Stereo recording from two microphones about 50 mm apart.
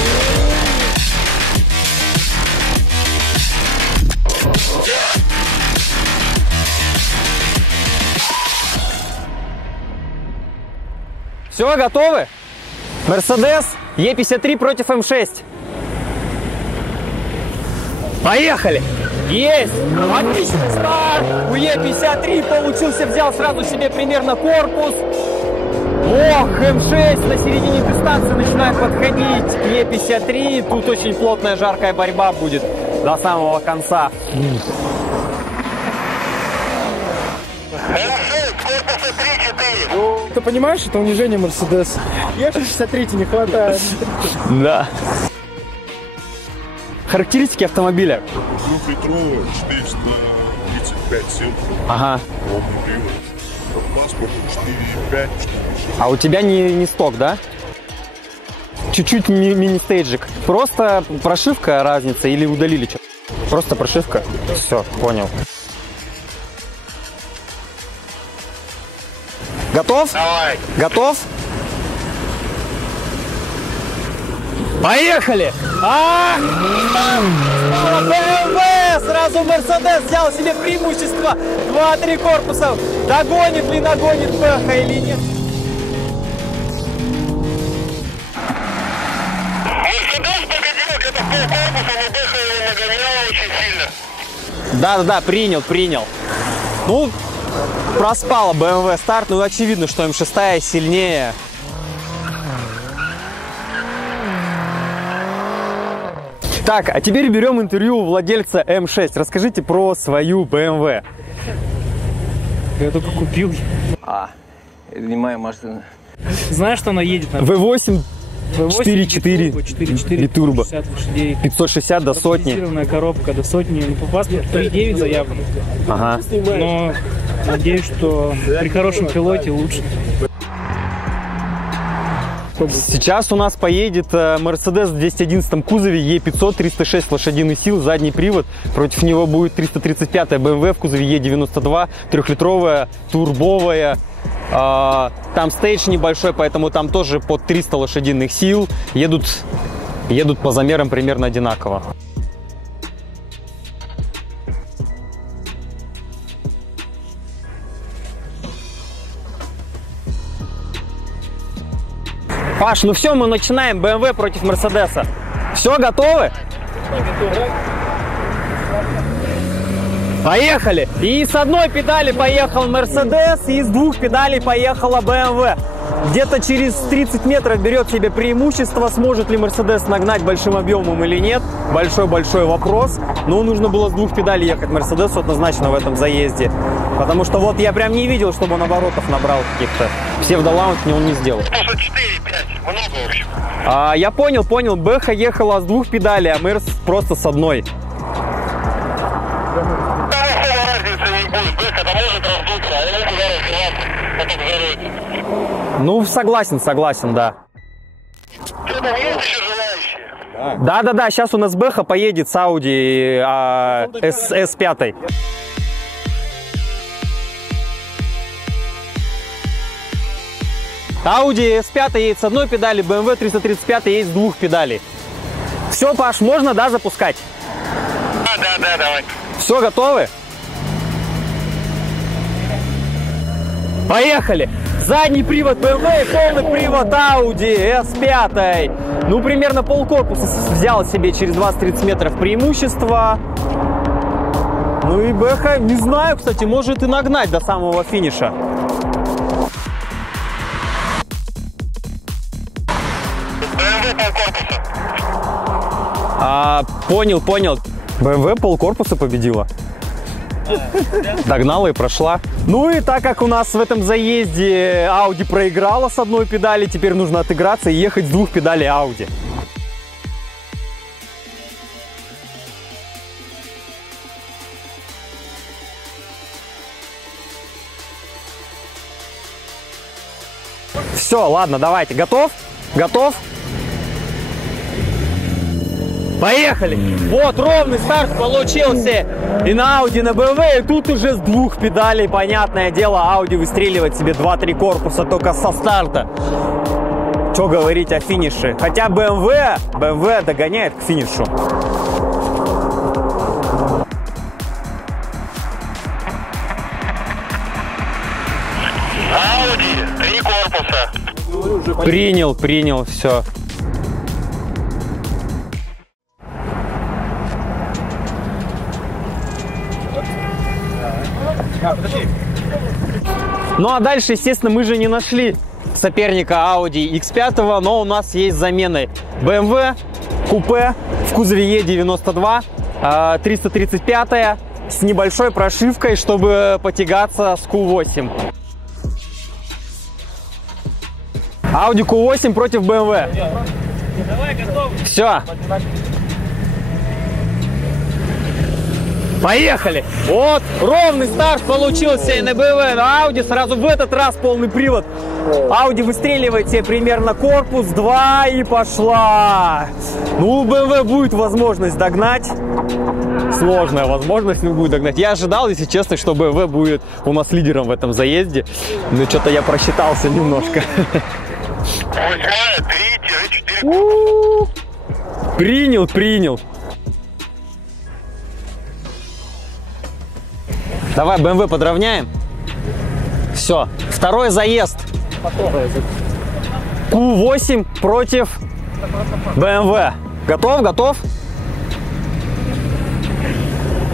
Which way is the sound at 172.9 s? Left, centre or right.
Right.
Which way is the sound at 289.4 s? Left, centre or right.
Right.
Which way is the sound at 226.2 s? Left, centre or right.
Right.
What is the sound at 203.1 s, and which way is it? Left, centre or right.
Vehicle, right.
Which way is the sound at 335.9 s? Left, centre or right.
Right.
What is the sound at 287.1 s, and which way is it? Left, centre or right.
A man's voice, right.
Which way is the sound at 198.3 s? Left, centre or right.
Left.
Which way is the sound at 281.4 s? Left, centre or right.
Centre.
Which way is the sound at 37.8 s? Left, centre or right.
Right.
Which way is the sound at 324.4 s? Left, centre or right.
Centre.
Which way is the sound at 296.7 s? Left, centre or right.
Right.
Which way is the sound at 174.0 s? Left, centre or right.
Right.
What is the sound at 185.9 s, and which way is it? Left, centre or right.
Speech, right.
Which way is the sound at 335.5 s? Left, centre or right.
Right.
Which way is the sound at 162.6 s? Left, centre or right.
Right.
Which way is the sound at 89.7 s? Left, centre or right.
Right.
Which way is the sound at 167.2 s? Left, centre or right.
Centre.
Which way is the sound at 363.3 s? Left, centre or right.
Right.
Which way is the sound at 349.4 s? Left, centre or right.
Right.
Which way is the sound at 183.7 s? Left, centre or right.
Centre.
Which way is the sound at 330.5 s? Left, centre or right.
Right.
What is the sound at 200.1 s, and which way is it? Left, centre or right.
Radio, right.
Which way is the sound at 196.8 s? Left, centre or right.
Right.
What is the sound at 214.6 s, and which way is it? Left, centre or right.
Speech, right.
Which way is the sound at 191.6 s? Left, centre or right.
Right.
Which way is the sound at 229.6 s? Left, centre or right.
Right.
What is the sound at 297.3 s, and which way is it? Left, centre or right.
Speech, right.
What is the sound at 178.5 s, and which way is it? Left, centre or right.
Speech, right.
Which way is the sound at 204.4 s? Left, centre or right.
Right.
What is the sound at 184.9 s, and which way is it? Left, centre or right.
Speech, right.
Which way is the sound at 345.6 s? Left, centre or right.
Centre.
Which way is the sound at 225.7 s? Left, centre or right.
Right.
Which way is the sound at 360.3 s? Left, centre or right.
Centre.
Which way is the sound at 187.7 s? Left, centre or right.
Right.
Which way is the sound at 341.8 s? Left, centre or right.
Right.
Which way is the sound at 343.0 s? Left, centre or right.
Centre.